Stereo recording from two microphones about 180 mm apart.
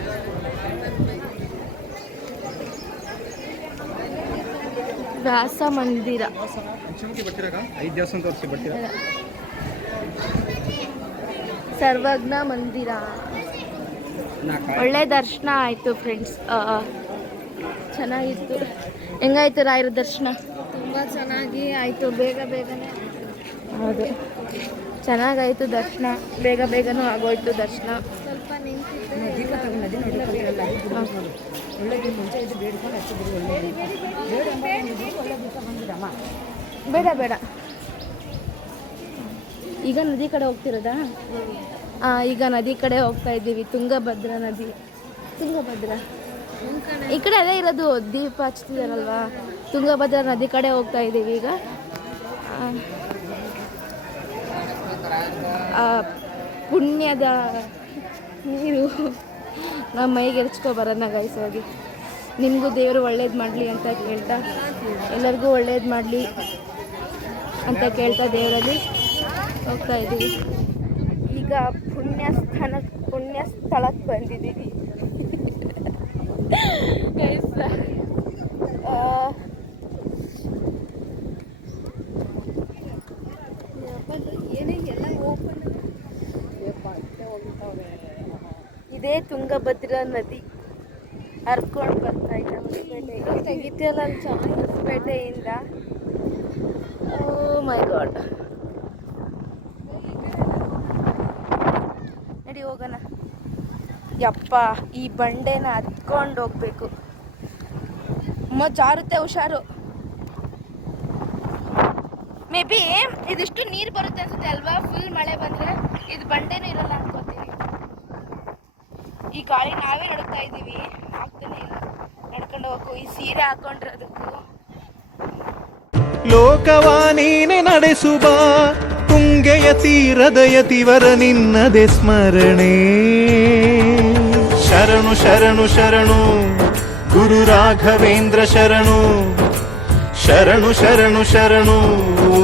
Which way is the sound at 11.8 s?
10° left (ahead or behind).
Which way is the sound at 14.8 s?
10° left (ahead or behind).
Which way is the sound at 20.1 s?
40° left (ahead or behind).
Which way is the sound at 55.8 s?
30° left (ahead or behind).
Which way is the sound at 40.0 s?
35° left (ahead or behind).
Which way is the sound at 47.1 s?
25° left (ahead or behind).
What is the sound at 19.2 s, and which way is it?
A woman's voice, 20° left (ahead or behind).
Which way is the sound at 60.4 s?
30° left (ahead or behind).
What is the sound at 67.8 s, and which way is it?
Speech, 35° left (ahead or behind).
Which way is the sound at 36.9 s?
Centre (ahead or behind).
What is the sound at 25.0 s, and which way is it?
A woman's voice, 20° left (ahead or behind).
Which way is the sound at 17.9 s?
20° left (ahead or behind).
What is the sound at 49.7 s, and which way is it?
A woman's voice, 20° left (ahead or behind).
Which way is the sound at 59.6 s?
25° left (ahead or behind).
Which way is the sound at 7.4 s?
60° right (ahead or behind).